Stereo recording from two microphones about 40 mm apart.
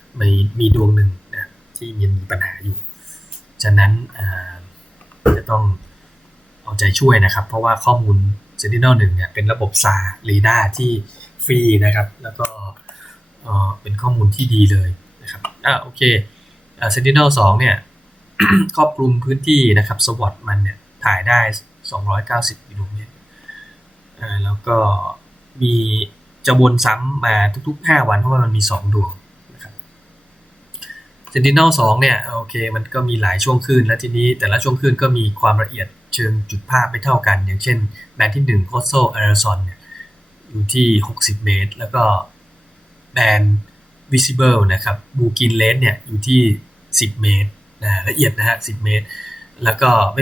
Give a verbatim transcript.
มีมีดวงหนึ่งนะที่มีมีปัญหาอยู่ฉะนั้นจะต้องเอาใจช่วยนะครับเพราะว่าข้อมูล Sentinel หนึ่งเนี่ยเป็นระบบ ซา เรดาร์ ที่ฟรีนะครับแล้วก็เป็นข้อมูลที่ดีเลยนะครับอ่ะโอเคอ่า Sentinel สองเนี่ย ครอบคลุมพื้นที่นะครับ สวอต มันเนี่ยถ่ายได้สองร้อยเก้าสิบกิโลเมตรอ่าแล้วก็มีจะวนซ้ำมาทุกๆห้าวันเพราะว่ามันมีสองดวงนะครับ Sentinel สองเนี่ยโอเคมันก็มีหลายช่วงคลื่นและทีนี้แต่ละช่วงคลื่นก็มีความละเอียดเชิงจุดภาพไม่เท่ากันอย่างเช่นแบนด์ที่หนึ่ง Coastal Arizon เนี่ยอยู่ที่หกสิบเมตรแล้วก็แบนด์ Visible นะครับ Blue Green Lens เนี่ยอยู่ที่สิบเมตรนะละเอียดนะฮะสิบเมตรแล้วก็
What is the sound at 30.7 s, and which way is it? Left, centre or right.
Speech, centre.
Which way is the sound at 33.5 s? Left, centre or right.
Centre.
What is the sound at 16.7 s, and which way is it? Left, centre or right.
Speech, centre.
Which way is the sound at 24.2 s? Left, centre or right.
Centre.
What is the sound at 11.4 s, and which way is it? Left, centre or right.
Speech, left.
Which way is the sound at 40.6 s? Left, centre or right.
Centre.